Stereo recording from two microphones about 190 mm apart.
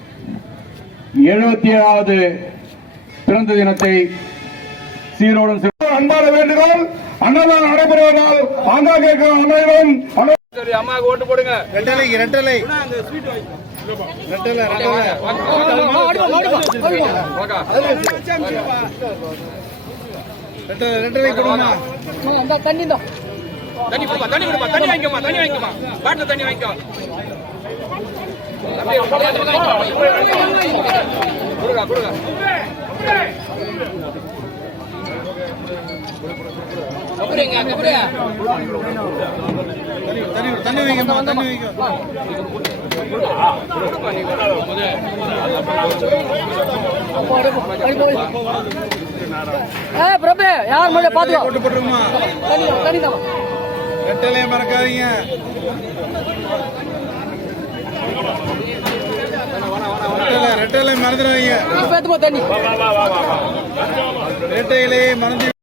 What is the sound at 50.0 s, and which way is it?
Speech, 10° right (ahead or behind).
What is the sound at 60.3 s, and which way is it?
Speech, 70° right (ahead or behind).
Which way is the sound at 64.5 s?
65° right (ahead or behind).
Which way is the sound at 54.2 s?
70° right (ahead or behind).